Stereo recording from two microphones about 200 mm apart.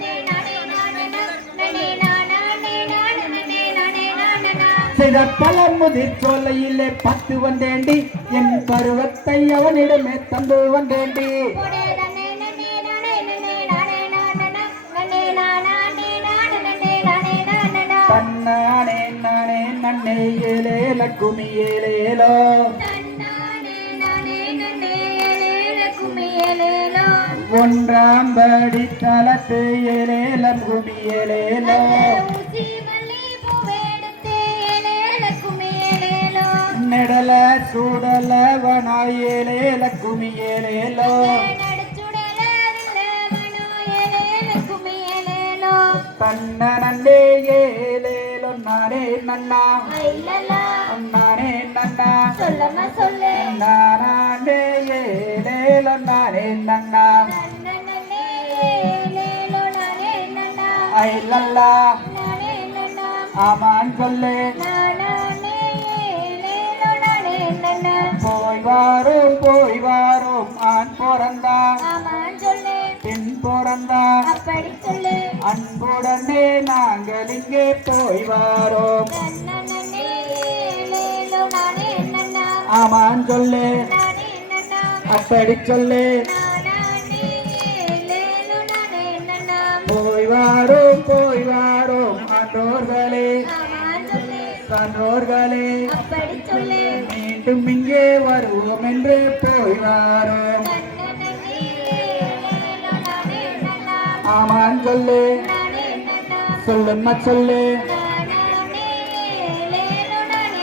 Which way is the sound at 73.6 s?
35° right (ahead or behind).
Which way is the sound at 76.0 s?
35° right (ahead or behind).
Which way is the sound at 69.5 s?
40° right (ahead or behind).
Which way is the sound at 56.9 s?
40° right (ahead or behind).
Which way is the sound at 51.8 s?
40° right (ahead or behind).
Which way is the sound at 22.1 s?
40° right (ahead or behind).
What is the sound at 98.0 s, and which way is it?
Music, 45° right (ahead or behind).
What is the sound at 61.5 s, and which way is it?
Music, 30° right (ahead or behind).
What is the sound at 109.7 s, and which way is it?
Music, 35° right (ahead or behind).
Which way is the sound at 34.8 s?
35° right (ahead or behind).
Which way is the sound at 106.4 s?
30° right (ahead or behind).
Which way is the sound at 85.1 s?
40° right (ahead or behind).